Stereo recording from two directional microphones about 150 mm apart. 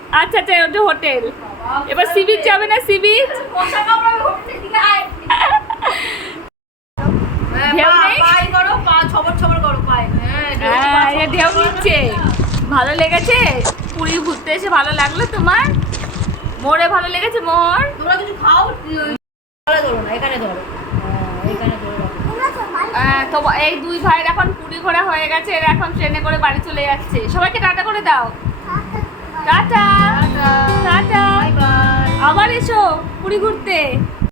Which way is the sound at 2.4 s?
Centre (ahead or behind).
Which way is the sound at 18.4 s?
90° left.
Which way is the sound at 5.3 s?
Centre (ahead or behind).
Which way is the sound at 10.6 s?
5° left (ahead or behind).